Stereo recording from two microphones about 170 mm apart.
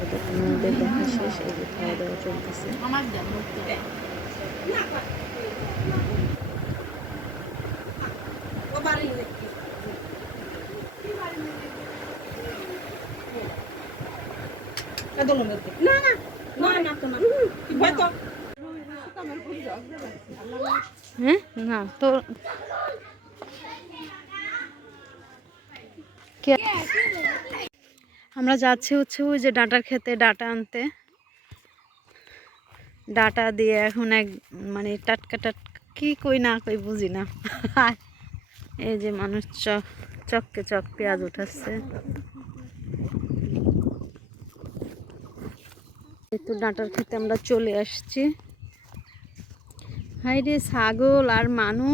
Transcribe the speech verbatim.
আমাদের দেখা শেষ, এই যে খাওয়া দাওয়া চলতেছে। হ্যাঁ না তো আমরা যাচ্ছি হচ্ছে ওই যে ডাঁটার খেতে ডাঁটা আনতে। ডাঁটা দিয়ে এখন এক মানে টাটকা টাটকা কি কই না কই বুঝি না। এই যে মানুষ চক চককে চক পেঁয়াজ উঠাচ্ছে। একটু ডাঁটার খেতে আমরা চলে আসছি। হাই রে ছাগল আর মানুষ।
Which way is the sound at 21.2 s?
Centre (ahead or behind).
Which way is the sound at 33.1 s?
15° left (ahead or behind).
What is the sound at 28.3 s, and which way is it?
Speech, 20° left (ahead or behind).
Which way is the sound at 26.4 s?
20° left (ahead or behind).